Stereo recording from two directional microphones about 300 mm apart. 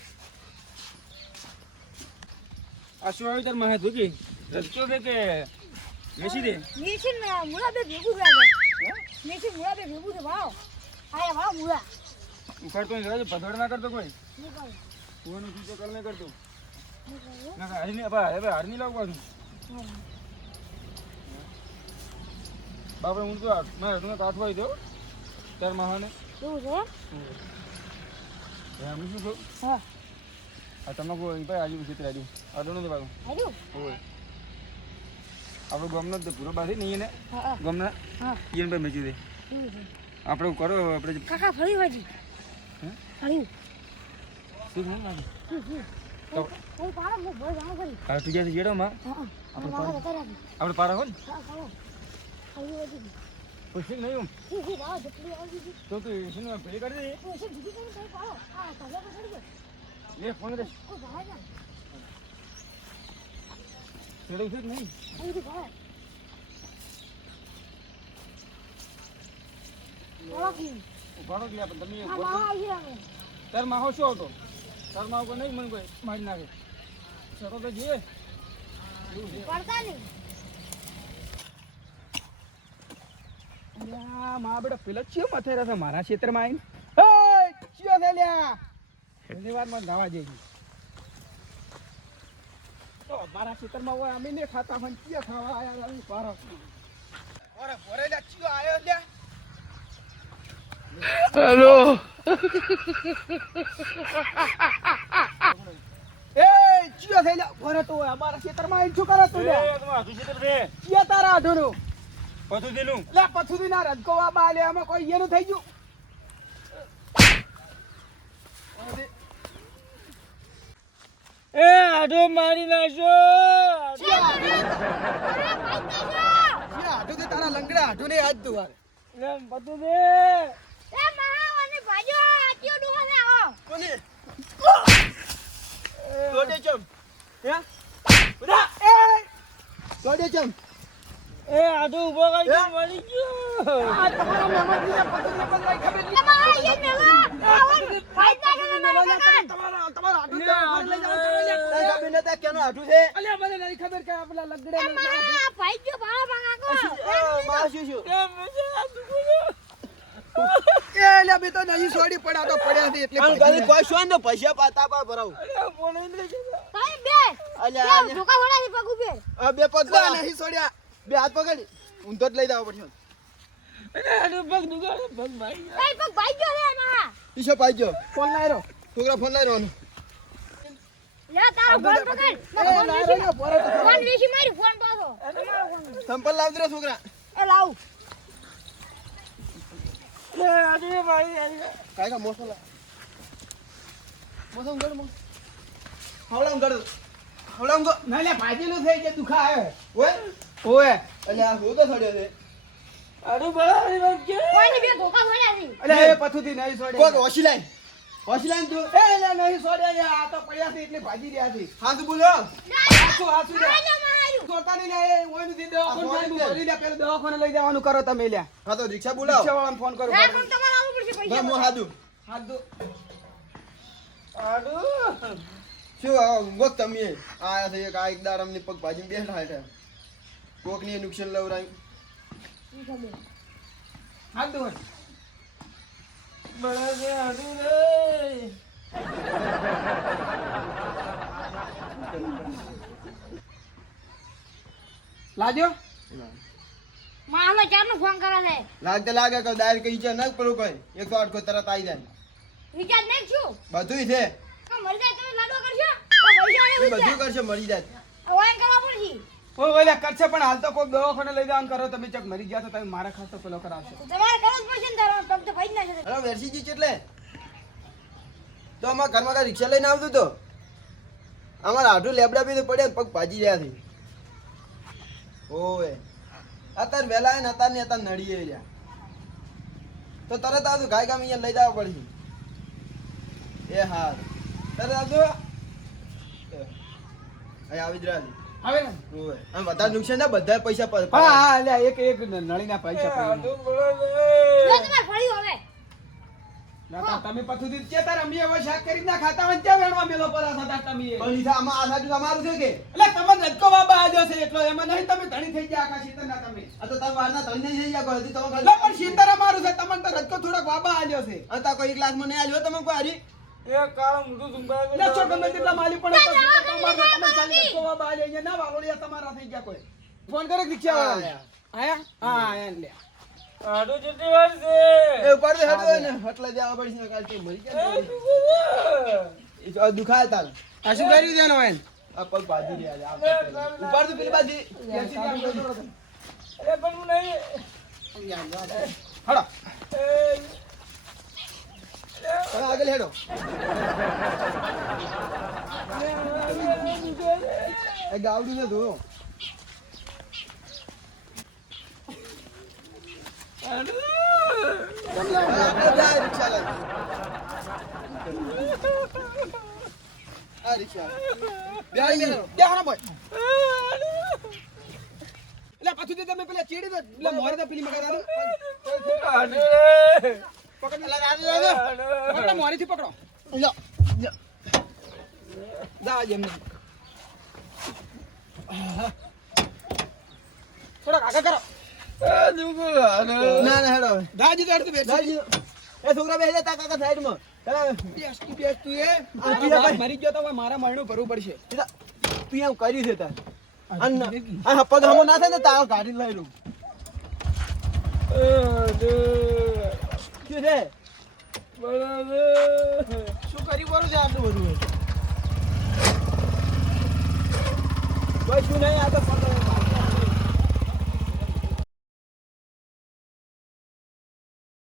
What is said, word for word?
આશુ આવી તાર માહે ધોકી રસ્તો દે કે મેસી દે મેસી ને મુળા બે ભેગું કરે હે મેસી મુળા બે ભેગું છે વાવ આયા વાવ મુળા ઉખડ તો જરા ભદડ ના કરતો કોઈ નહીં કર કોનો ચીજો કર ન કરતો ના ના હરની બા હવે હરની લાવ પાછું બાપરે હું તો મેં તમને કાઠવાઈ દો તાર માહાને શું છે હે હું શું કહું હા આ તમને કોઈ ભાઈ આજુ ખેતર આજુ આડો નથી બાજુ આજુ ઓય આપણો ગામનો જ પૂરો બાથી નહીં ને ગામના હા ઈન ભાઈ મેચી દે આપણે કરો આપણે કાકા ફરી વાજી હે ફરી શું નહીં વાજી તો કોઈ પારા મો બોલ જાવ કરી આ તું જે જેડો માં આપણે પારા આપણે પારા હો ને હા હા ફરી વાજી પૂછી નહીં હું હું હું બા જપલી આવી તો તો શું પે કરી દે પૂછી દીદી કરીને કઈ પાડો આ તાજા પડી ગયો લે ફોન દે ઓ ભાઈ ના ચડે છે નહીં અહીં તો ભાઈ ઓકી ઉભારો ગયા પણ તમે એક બોલ તાર માહો શું આવતો તાર માહો કો નહીં મન કોઈ મારી નાખે ચડો તો જીવે પડતા નહીં અલ્યા મા બેટા પેલા ચિયો માથે રહે મારા ક્ષેત્રમાં આવીને એ ચિયો છે લ્યા એની વાત માં ગાવા જઈ તો મારા ક્ષેત્રમાં હોય અમે ને ખાતા પણ ચિયા ખાવા આયા અમે પારો ઓરે ભરેલા ચિયો આયો લ્યા હેલો એ ચિયો છે લ્યા ભરે તો અમારા ક્ષેત્રમાં આવીને શું કરે તું લ્યા એ તમારા ક્ષેત્ર દે ચિયા તારા આધોનું પથું દીલું લે પથું દીના રજકો આ બાલે આમાં કોઈ એનું થઈ ગયું એ આડો મારી નાખો આડો તે તારા લંગડા આડો ને આજ તું વાર લે પથું દે એ મહાવાને ભાજો આટીઓ ડુવા ને આવો કોને ગોડે ચમ હે ઉડા એ ગોડે ચમ એ આડો ઉભો કરી મરી ગયો આ તમારા મહેમાનજીને પથું ને બદલાઈ ખબર નહીં તમારા એ મેલા આવો ફાઈટ ના તમારા તમારા આડો લઈ જાવ કેનો આઠું છે અલ્યા મને નહીં ખબર કે આપલા લગડે નહીં આ ભાઈ જો બા માંગા કો બા શું શું એ મને આ દુગુલો એ લે બે તો નહીં છોડી પડ્યા તો પડ્યા છે એટલે આમ ગાડી કોઈ શું ને પૈસા પાતા પર ભરાવ અલ્યા બોલે નહીં ભાઈ બે અલ્યા ધોકા વડા થી પગ ઉભે આ બે પગ નહીં છોડ્યા બે હાથ પકડી ઊંધો જ લઈ જાવ પડ્યો અલ્યા આનો પગ દુગાડે પગ ભાઈ ભાઈ પગ ભાઈ ગયો રે ના ઈશો ભાઈ ગયો ફોન લાયરો છોકરા ફોન લાયરો યા તારો ફોન પકડ એ લાયરો ને ફોન વેચી મારી ફોન પાછો સંપલ લાવ દે છોકરા એ લાવ એ આજે ભાઈ કાઈ કા મોસો લા મોસો ગડ મો હવળામ ગડ હવળામ ગો ના લે ભાજીલો થઈ જે દુખા આવે ઓય ઓય અલે આ હું તો છોડ્યો છે અરે બરાબર વાત કે કોઈને બે ધોકા મળ્યા છે અલે એ પથુથી નહીં છોડે કોક ઓશી લાઈ ઓશી લાઈ તું એ લે નહીં છોડે આ તો પડ્યા છે એટલે ભાજી રહ્યા છે હા તું બોલો આસુ આસુ દે સોતાની ને ઓયનું દી દવાખાને ભરી લે પેલો દવાખાને લઈ જવાનું કરો તમે લ્યા હા તો રિક્ષા બોલાવો રિક્ષા વાળાને ફોન કરો હા પણ તમારે આવવું પડશે પૈસા મો હાદુ હાદુ આડું શું ઊંઘો તમે આયા થઈ આ એક દાડ અમને પગ ભાજીને બેઠા હતા કોકની નુકસાન લવરાય હાથ દો બળા દે આડું રે લાજો માલો ચારનો ફોન કરે છે લાગે લાગે કે ડાયર કઈ છે ન પડો કોઈ એકસો આઠ કો તરત આવી જાય રિચાર્જ નહીં છું બધુંય છે મરી જાય તમે લાડો કરશો ઓ બધું કરશો મરી જાય ઓય કરવા પડશે ઓ ઓલે કરશે પણ હાલ તો કોઈ દવાખાને લઈ જવાનું કરો તમે ચક મરી ગયા તો તમે મારા ખાસ તો પેલો કરાવશો તમારે કરવું જ પડશે ને તારો પગ તો ભાઈ ના છે અરે વેરસીજી એટલે તો અમાર ઘરમાં કા રિક્ષા લઈને આવતું તો અમાર આઢું લેબડા બી તો પડ્યા પગ ભાજી રહ્યા થી ઓય અતાર વેલા ને અતાર ને અતાર નડીએ રહ્યા તો તરત આવતું ગાય ગામ અહીંયા લઈ જવા પડશે એ હા તરત આવજો અહીં આવી જ રહ્યા આવે ને ઓય આમ બધા નુકસાન ના બધા પૈસા પર હા હા એટલે એક એક નળીના પૈસા પડી જો તમાર ફળ્યું હવે ના તમે પછુથી ચેતા રમી હવે શાક કરી ના ખાતા વન ચા વેણવા મેલો પર આથા તમે બની થા આમાં આ સાડું તમારું છે કે એટલે તમને રજકો બાબા આજો છે એટલો એમાં નહીં તમે ધણી થઈ ગયા આખા શીતર ના તમે આ તો તમે વારના ધણી થઈ ગયા કોઈ તો એટલે પણ શીતર અમારું છે તમને તો રજકો થોડોક બાબા આજો છે આ તો કોઈ ક્લાસ માં નહીં આલ્યો તમે કોઈ હારી એ કાળ મુડું સુંબાય લે છો ગમે તેટલા માલી પડે તો તમારા તમે ખાલી રજકો બાબા આલે અહીંયા ના વાલોડિયા તમારા થઈ ગયા કોઈ ફોન કરે રિક્ષા વાળા આયા હા આયા લે આડો જતી વાર છે એ ઉપર દે હટો ને હટલા જાવ પડશે કાલ કે મરી ગયા એ જો દુખાય તાલ આ શું કર્યું છે ને વાયન આ પગ બાજી રહ્યા આ ઉપર તો પેલી બાજી કેસી કામ કરો અરે પણ હું નહીં હડો એ આગળ હેડો એ ગાવડી ને ધો તમે પેલા ચીડી તો મોરે તો પેલી પકડો મોરી થી પકડો થોડા કાકા કરો ના ના હેડો દાજી તો હેડ બેઠ દાજી એ છોકરા બેહી જા કાકા સાઈડ માં પેસ કી પેસ તું એ આ મરી ગયો તો મારા મરણું ભરવું પડશે તું એમ કરી છે તાર અન આ પગ હમો ના થાય ને તાવ ગાડી લઈ લઉં કે રે બરાબર શું કરી બોલું છે આટલું બધું કોઈ શું નહીં આ તો પગ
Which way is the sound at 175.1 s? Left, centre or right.
Centre.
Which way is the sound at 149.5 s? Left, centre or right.
Centre.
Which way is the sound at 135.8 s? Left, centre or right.
Centre.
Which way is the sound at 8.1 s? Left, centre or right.
Centre.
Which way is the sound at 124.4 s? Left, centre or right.
Centre.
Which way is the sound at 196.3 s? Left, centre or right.
Right.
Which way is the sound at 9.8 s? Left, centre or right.
Centre.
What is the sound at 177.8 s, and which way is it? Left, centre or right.
Speech, centre.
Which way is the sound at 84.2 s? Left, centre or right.
Right.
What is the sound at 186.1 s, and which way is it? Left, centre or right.
Speech, centre.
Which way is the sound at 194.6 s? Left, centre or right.
Right.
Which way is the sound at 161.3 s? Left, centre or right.
Centre.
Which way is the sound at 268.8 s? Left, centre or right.
Centre.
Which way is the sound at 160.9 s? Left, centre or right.
Centre.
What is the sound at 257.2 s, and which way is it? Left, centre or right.
A man's voice, centre.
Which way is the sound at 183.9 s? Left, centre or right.
Right.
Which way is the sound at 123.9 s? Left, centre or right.
Centre.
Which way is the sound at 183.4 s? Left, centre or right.
Centre.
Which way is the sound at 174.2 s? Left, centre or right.
Right.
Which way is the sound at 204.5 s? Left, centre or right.
Right.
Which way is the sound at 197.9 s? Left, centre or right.
Right.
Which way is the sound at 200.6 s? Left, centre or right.
Centre.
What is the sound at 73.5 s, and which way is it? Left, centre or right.
Speech, centre.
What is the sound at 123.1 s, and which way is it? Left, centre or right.
Speech, centre.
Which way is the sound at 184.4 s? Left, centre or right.
Right.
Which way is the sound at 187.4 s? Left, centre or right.
Right.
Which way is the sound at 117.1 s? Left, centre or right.
Centre.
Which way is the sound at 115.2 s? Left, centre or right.
Centre.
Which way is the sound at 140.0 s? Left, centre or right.
Right.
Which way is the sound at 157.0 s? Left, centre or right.
Centre.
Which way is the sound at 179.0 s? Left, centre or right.
Right.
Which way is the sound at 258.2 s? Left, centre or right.
Right.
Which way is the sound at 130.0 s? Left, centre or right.
Centre.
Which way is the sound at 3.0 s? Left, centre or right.
Centre.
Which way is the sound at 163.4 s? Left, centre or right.
Right.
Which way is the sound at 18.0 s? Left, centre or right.
Centre.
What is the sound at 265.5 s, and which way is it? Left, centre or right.
A woman's voice, centre.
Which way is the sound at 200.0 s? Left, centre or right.
Centre.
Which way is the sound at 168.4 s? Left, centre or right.
Centre.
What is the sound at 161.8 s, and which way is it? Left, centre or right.
Speech, right.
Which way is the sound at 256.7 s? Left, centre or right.
Right.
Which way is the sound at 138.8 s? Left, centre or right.
Centre.